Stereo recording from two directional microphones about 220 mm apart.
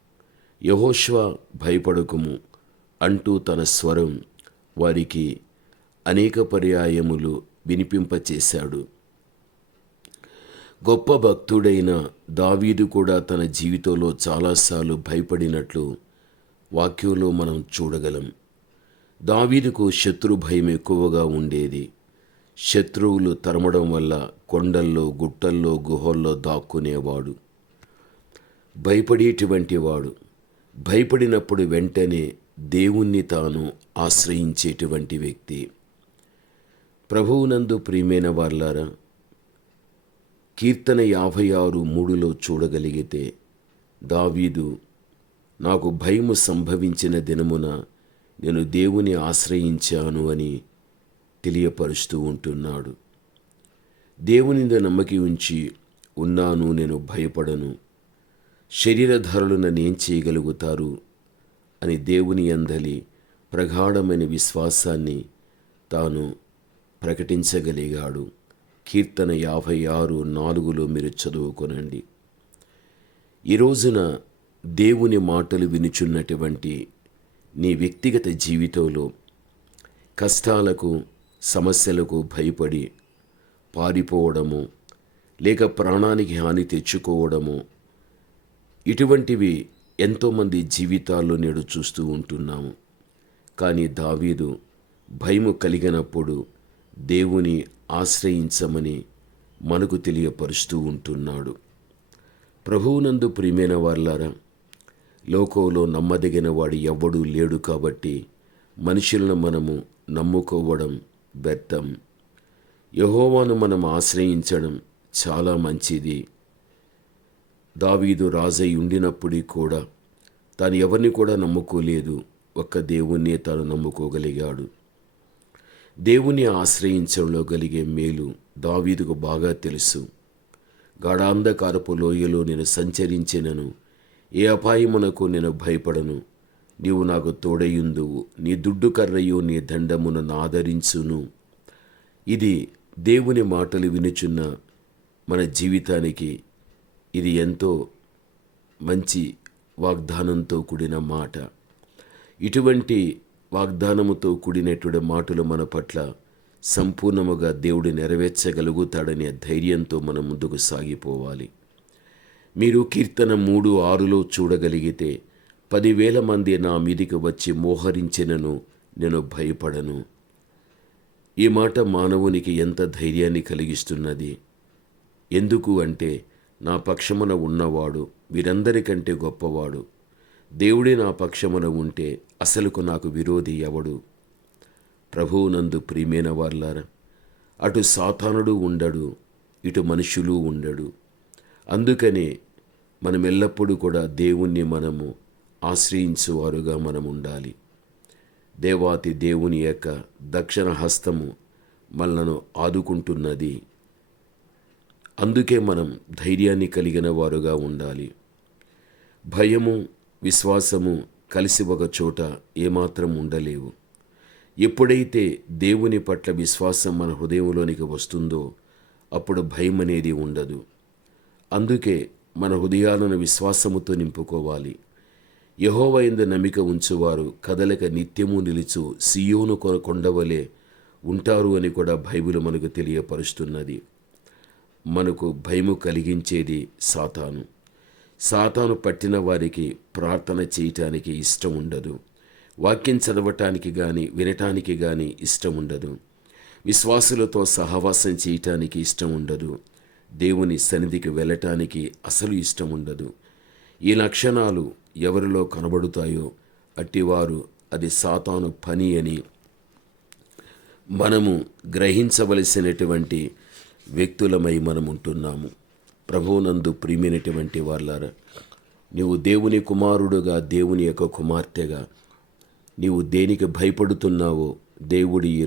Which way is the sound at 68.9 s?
40° right (ahead or behind).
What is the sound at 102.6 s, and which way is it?
Speech, 40° right (ahead or behind).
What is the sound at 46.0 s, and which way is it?
Speech, 40° right (ahead or behind).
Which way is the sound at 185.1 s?
40° right (ahead or behind).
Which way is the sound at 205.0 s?
40° right (ahead or behind).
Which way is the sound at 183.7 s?
40° right (ahead or behind).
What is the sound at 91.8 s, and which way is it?
Speech, 40° right (ahead or behind).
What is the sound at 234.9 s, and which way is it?
Speech, 40° right (ahead or behind).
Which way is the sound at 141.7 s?
40° right (ahead or behind).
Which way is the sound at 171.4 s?
40° right (ahead or behind).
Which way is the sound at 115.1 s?
45° right (ahead or behind).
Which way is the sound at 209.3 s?
40° right (ahead or behind).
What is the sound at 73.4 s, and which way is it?
Speech, 40° right (ahead or behind).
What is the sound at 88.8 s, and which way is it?
Speech, 45° right (ahead or behind).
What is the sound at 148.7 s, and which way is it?
Speech, 40° right (ahead or behind).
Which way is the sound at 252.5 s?
40° right (ahead or behind).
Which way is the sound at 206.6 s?
40° right (ahead or behind).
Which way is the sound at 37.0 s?
40° right (ahead or behind).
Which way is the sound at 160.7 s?
40° right (ahead or behind).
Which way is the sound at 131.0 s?
40° right (ahead or behind).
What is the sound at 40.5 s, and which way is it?
A man's voice, 40° right (ahead or behind).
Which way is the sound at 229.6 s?
40° right (ahead or behind).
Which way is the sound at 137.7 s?
40° right (ahead or behind).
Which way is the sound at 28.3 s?
40° right (ahead or behind).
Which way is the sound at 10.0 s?
40° right (ahead or behind).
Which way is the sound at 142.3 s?
40° right (ahead or behind).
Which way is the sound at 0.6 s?
45° right (ahead or behind).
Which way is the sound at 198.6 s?
40° right (ahead or behind).